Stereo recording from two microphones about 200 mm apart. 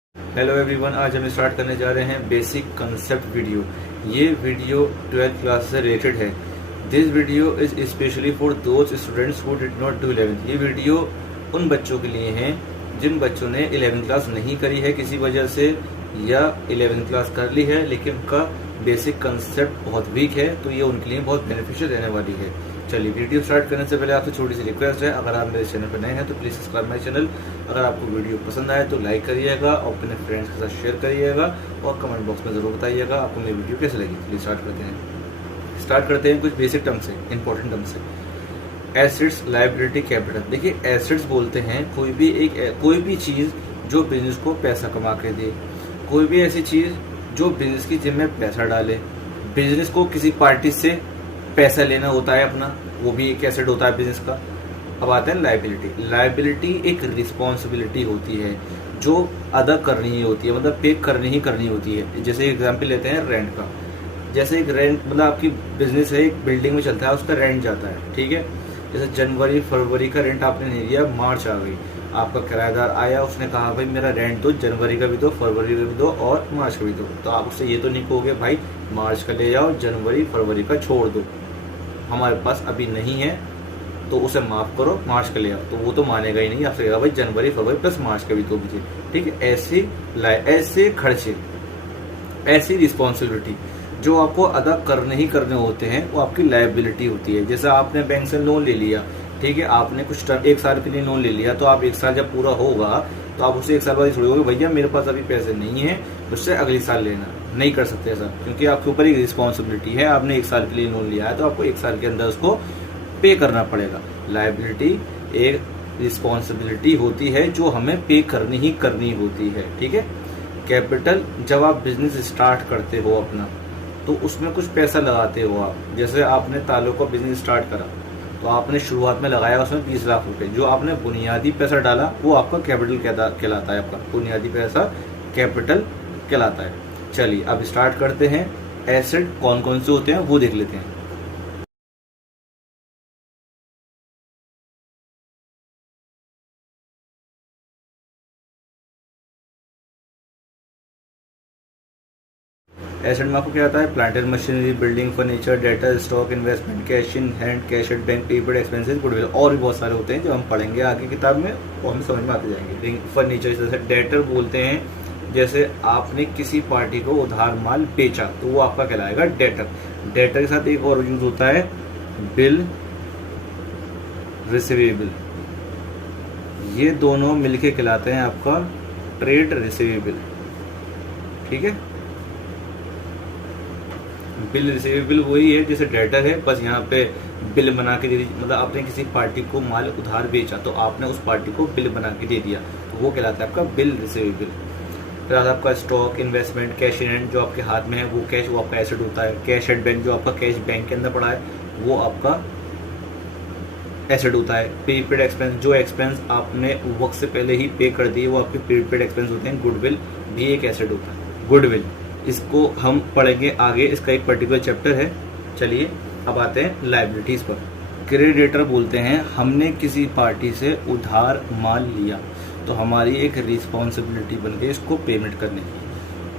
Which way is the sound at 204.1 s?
55° left (ahead or behind).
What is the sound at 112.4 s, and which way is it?
Speech, 55° left (ahead or behind).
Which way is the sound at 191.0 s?
60° left (ahead or behind).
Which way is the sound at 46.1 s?
55° left (ahead or behind).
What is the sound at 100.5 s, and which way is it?
Speech, 55° left (ahead or behind).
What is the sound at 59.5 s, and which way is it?
Speech, 55° left (ahead or behind).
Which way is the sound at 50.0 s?
55° left (ahead or behind).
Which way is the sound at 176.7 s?
50° left (ahead or behind).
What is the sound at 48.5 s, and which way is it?
Speech, 55° left (ahead or behind).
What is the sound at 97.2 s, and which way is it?
Speech, 55° left (ahead or behind).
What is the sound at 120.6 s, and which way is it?
Speech, 55° left (ahead or behind).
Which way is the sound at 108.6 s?
55° left (ahead or behind).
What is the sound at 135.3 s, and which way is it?
Speech, 60° left (ahead or behind).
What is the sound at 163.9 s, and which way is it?
A man's voice, 55° left (ahead or behind).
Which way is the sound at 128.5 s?
55° left (ahead or behind).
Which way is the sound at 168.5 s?
55° left (ahead or behind).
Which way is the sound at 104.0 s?
55° left (ahead or behind).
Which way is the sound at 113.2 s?
55° left (ahead or behind).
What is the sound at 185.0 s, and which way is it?
Speech, 55° left (ahead or behind).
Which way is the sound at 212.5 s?
55° left (ahead or behind).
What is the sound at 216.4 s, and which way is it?
Speech, 60° left (ahead or behind).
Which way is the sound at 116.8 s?
55° left (ahead or behind).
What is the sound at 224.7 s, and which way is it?
Speech, 50° left (ahead or behind).